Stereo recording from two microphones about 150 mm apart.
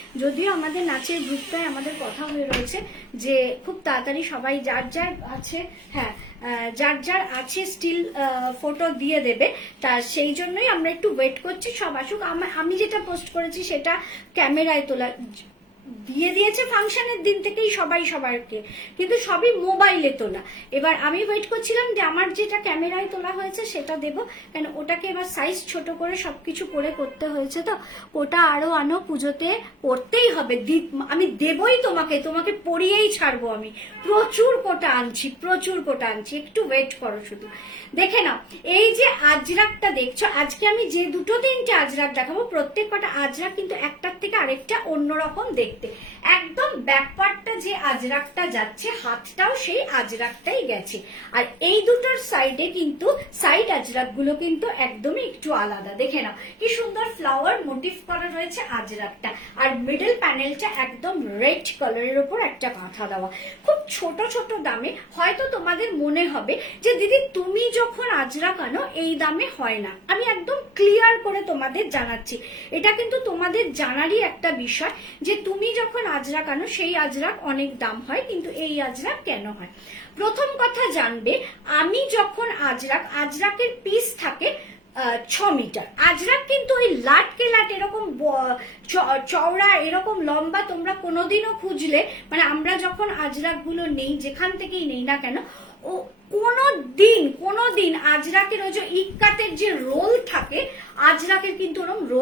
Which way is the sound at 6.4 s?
20° left (ahead or behind).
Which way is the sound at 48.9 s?
20° left (ahead or behind).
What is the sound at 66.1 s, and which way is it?
A woman's voice, 25° left (ahead or behind).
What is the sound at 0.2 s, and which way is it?
A woman's voice, 30° left (ahead or behind).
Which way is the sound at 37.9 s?
25° left (ahead or behind).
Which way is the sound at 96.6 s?
30° left (ahead or behind).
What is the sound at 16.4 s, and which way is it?
A woman's voice, 20° left (ahead or behind).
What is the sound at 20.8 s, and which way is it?
A woman's voice, 25° left (ahead or behind).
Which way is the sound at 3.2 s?
25° left (ahead or behind).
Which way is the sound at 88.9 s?
20° left (ahead or behind).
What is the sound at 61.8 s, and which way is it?
A woman's voice, 25° left (ahead or behind).